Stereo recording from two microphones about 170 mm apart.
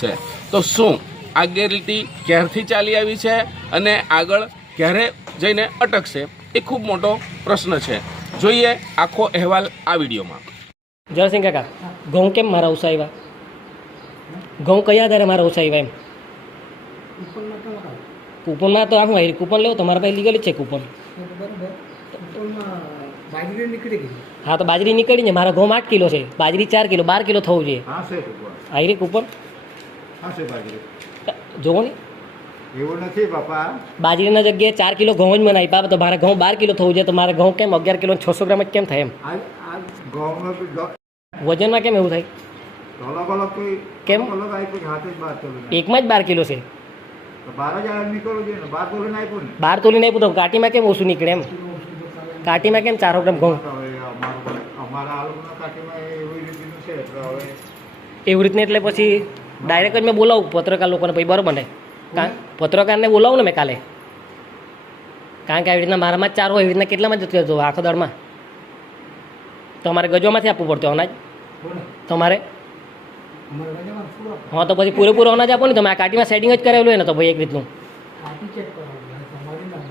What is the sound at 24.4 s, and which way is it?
Speech, 40° left (ahead or behind).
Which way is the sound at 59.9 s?
25° left (ahead or behind).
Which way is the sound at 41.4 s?
25° left (ahead or behind).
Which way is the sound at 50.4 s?
25° left (ahead or behind).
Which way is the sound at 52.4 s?
15° left (ahead or behind).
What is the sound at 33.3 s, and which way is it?
Speech, 15° left (ahead or behind).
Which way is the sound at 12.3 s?
45° left (ahead or behind).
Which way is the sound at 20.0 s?
55° left (ahead or behind).